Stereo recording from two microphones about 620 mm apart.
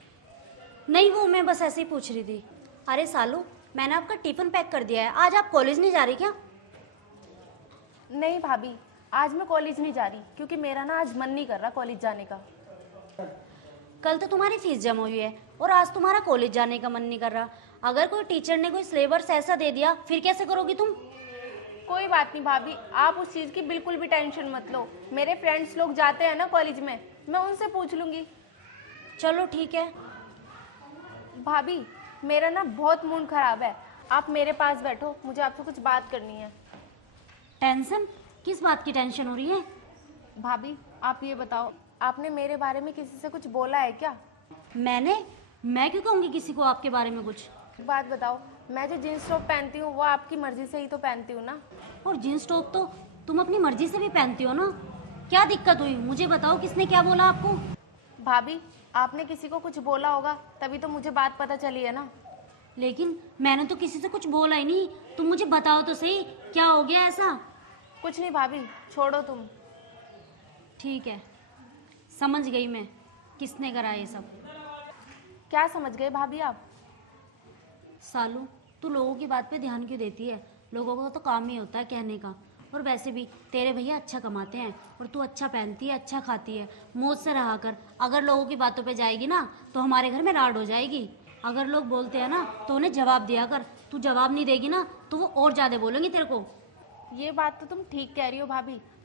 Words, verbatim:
नहीं वो मैं बस ऐसे ही पूछ रही थी। अरे सालू मैंने आपका टिफिन पैक कर दिया है, आज आप कॉलेज नहीं जा रही क्या? नहीं भाभी आज मैं कॉलेज नहीं जा रही क्योंकि मेरा ना आज मन नहीं कर रहा कॉलेज जाने का। कल तो तुम्हारी फीस जमा हुई है और आज तुम्हारा कॉलेज जाने का मन नहीं कर रहा। अगर कोई टीचर ने कोई सिलेबस ऐसा दे दिया फिर कैसे करोगी तुम? कोई बात नहीं भाभी, आप उस चीज़ की बिल्कुल भी टेंशन मत लो। मेरे फ्रेंड्स लोग जाते हैं ना कॉलेज में, मैं उनसे पूछ लूँगी। चलो ठीक है। भाभी मेरा ना बहुत मूड खराब है, आप मेरे पास बैठो, मुझे आपसे कुछ बात करनी है। टेंशन? किस बात की टेंशन हो रही है? भाभी आप ये बताओ, आपने मेरे बारे में किसी से कुछ बोला है क्या? मैंने? मैं क्यों कहूँगी किसी को आपके बारे में कुछ? बात बताओ, मैं जो जीन्स टॉप पहनती हूँ वो आपकी मर्जी से ही तो पहनती हूँ ना। और जीन्स टॉप तो तुम अपनी मर्जी से भी पहनती हो ना, क्या दिक्कत हुई? मुझे बताओ किसने क्या बोला आपको? भाभी आपने किसी को कुछ बोला होगा तभी तो मुझे बात पता चली है ना। लेकिन मैंने तो किसी से कुछ बोला ही नहीं, तुम मुझे बताओ तो सही क्या हो गया ऐसा? कुछ नहीं भाभी, छोड़ो तुम। ठीक है समझ गई मैं किसने करा ये सब। क्या समझ गए भाभी आप? सालू तू लोगों की बात पे ध्यान क्यों देती है? लोगों का तो काम ही होता है कहने का। और वैसे भी तेरे भैया अच्छा कमाते हैं और तू अच्छा पहनती है, अच्छा खाती है, मौज से रहा कर। अगर लोगों की बातों पे जाएगी ना तो हमारे घर में राड हो जाएगी। अगर लोग बोलते हैं ना तो उन्हें जवाब दिया कर, तू जवाब नहीं देगी ना तो वो और ज़्यादा बोलेंगे तेरे को। ये बात तो तुम ठीक कह रही हो भाभी,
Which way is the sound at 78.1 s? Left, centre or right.
Right.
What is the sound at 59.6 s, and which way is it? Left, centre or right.
A woman's voice, left.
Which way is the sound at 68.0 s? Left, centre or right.
Left.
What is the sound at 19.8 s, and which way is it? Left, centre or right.
A woman's voice, right.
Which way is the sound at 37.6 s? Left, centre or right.
Right.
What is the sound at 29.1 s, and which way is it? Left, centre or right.
A woman's voice, right.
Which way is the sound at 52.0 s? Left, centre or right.
Right.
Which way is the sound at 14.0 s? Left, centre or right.
Right.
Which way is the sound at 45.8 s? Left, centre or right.
Right.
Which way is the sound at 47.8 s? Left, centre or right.
Left.